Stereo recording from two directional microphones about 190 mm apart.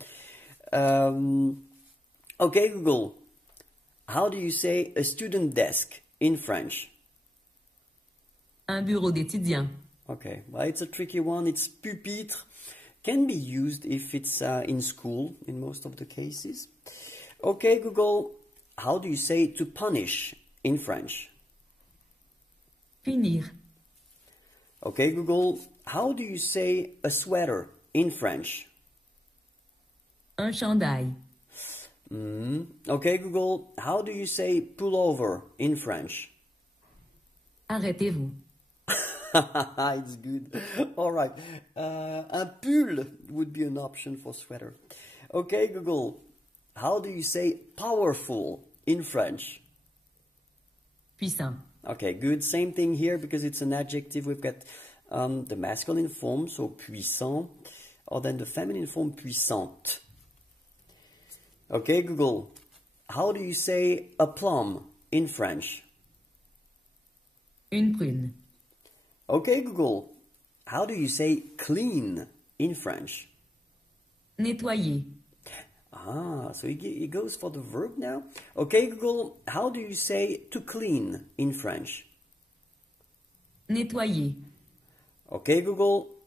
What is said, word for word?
Um, okay, Google, how do you say a student desk in French? Un bureau d'étudiant. Okay, well, it's a tricky one. It's pupitre. Can be used if it's uh, in school, in most of the cases. Okay, Google, how do you say to punish in French? Punir. Okay, Google, how do you say a sweater in French? Un chandail. Mm. Okay, Google, how do you say pullover in French? Arrêtez-vous. It's good. All right. Uh, un pull would be an option for sweater. Okay, Google, how do you say powerful in French? Puissant. Okay, good. Same thing here because it's an adjective. We've got um, the masculine form, so puissant, or then the feminine form, puissante. Okay, Google, how do you say a plum in French? Une prune. Okay, Google, how do you say clean in French? Nettoyer. Ah, so it goes for the verb now. Okay, Google, how do you say to clean in French? Nettoyer. Okay, Google,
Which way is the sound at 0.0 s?
10° left (ahead or behind).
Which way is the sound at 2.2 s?
10° left (ahead or behind).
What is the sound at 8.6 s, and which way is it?
Speech, centre (ahead or behind).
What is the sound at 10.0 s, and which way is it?
Speech, 10° left (ahead or behind).